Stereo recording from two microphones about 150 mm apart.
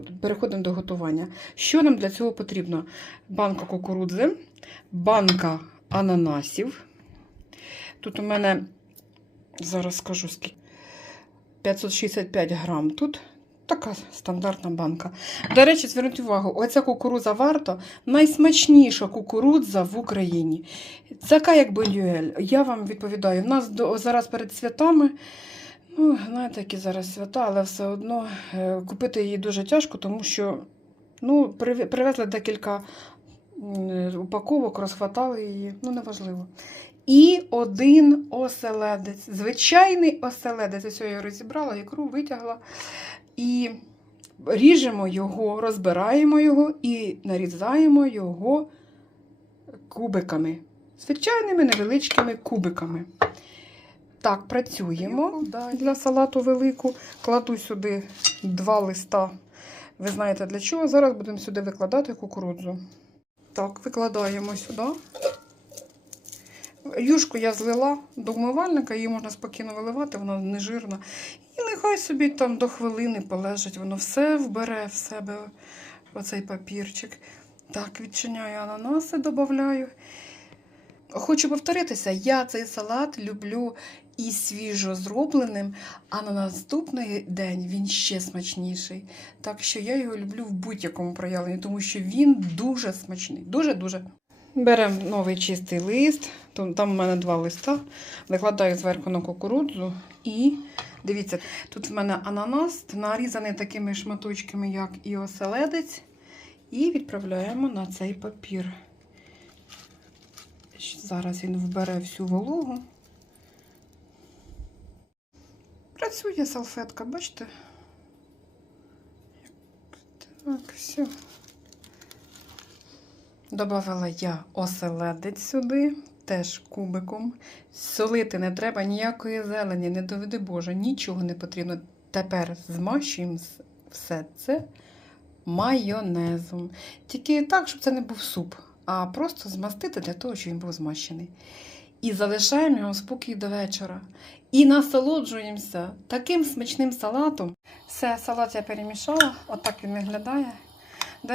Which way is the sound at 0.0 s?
30° right (ahead or behind).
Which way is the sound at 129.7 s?
5° right (ahead or behind).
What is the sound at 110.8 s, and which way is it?
Speech, 5° left (ahead or behind).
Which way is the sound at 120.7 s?
Centre (ahead or behind).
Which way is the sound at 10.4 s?
15° right (ahead or behind).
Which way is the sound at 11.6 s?
10° right (ahead or behind).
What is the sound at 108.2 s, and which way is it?
A woman's voice, 5° left (ahead or behind).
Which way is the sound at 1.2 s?
20° right (ahead or behind).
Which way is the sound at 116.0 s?
Centre (ahead or behind).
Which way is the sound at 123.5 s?
Centre (ahead or behind).